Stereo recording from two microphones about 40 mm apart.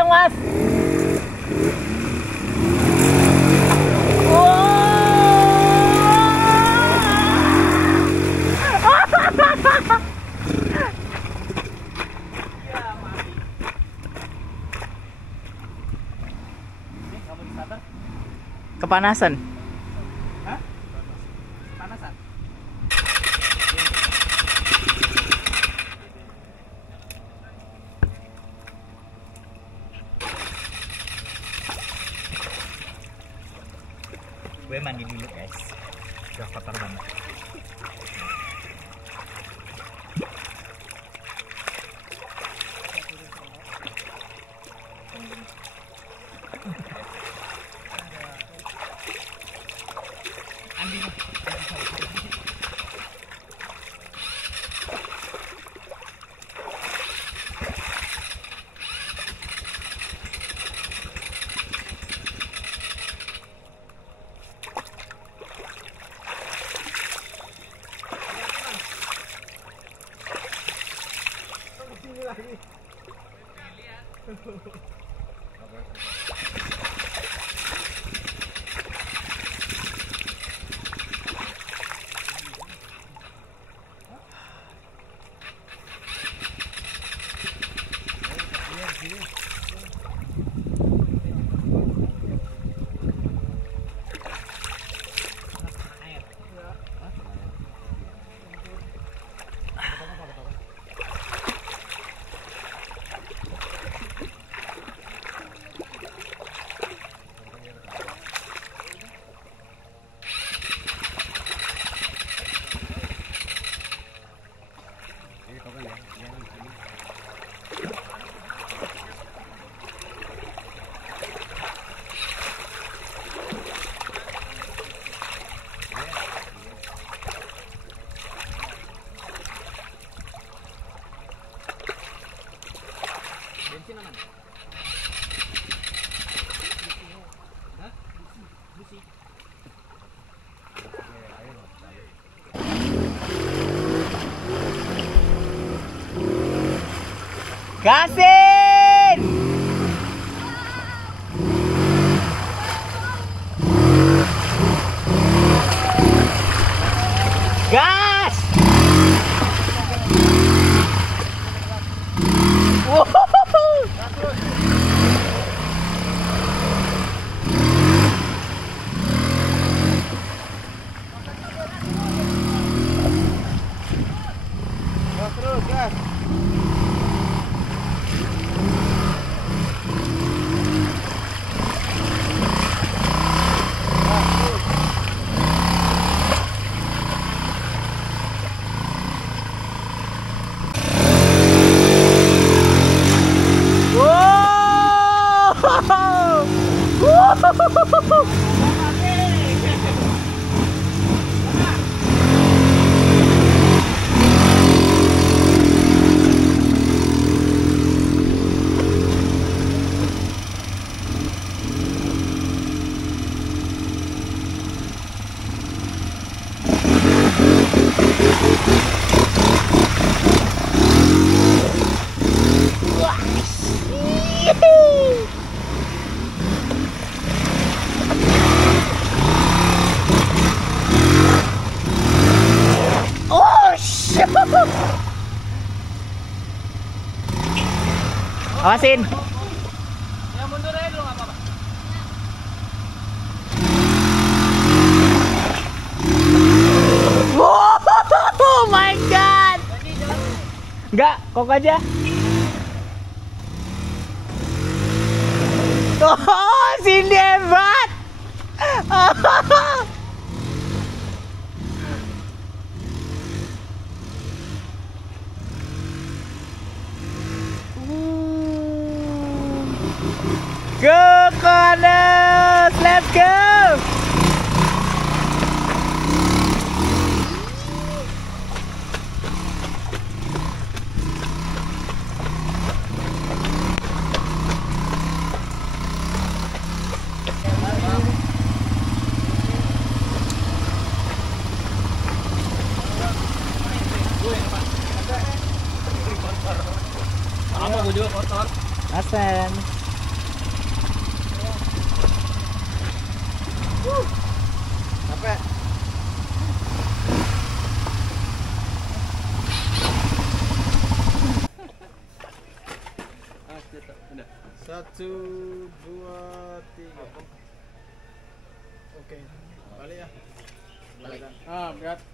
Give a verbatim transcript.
Mas. Kepanasan. Hah? Panasan. Gue mandi dulu guys, udah kotor banget. Bensin aman? Hah? Busi? Busi? Gasin! Gas! Terus gas. Awasin. Ya mundur aja dulu nggak apa-apa. Oh my god. Enggak, kok aja. Oh, Cindy hebat. Go Corners, let's go. Sama gue juga kotor. Asen. Uh, capek. Udah. Satu, dua, tiga. Oke, balik ya. Balik. Ah, berat.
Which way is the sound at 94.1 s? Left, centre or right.
Right.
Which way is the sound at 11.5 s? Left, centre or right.
Right.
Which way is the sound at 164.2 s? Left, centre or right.
Right.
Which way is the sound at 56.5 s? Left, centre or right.
Right.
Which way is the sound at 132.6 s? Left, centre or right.
Right.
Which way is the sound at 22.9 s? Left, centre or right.
Right.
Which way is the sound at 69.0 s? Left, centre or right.
Right.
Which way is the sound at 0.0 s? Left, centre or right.
Right.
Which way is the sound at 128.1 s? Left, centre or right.
Right.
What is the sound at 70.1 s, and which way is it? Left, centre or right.
Splash, right.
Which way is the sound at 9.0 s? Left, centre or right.
Right.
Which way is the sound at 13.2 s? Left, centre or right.
Right.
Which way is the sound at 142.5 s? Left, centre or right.
Right.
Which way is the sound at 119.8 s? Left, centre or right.
Right.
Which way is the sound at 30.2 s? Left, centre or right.
Right.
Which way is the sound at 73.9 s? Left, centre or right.
Right.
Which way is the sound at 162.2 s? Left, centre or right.
Right.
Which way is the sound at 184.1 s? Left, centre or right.
Centre.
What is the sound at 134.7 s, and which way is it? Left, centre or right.
Engine starting, right.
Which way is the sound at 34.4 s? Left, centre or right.
Right.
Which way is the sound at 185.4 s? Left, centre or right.
Right.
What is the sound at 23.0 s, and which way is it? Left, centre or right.
Engine starting, right.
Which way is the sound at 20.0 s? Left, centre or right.
Centre.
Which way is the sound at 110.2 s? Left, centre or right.
Right.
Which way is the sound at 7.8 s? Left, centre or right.
Right.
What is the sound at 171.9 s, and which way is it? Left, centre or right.
Vehicle, right.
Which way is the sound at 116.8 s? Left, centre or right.
Right.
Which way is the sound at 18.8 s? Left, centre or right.
Right.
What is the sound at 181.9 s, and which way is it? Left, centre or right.
Wild animals, right.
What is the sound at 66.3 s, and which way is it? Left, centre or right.
Splash, right.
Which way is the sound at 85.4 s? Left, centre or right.
Right.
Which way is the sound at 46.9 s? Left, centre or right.
Right.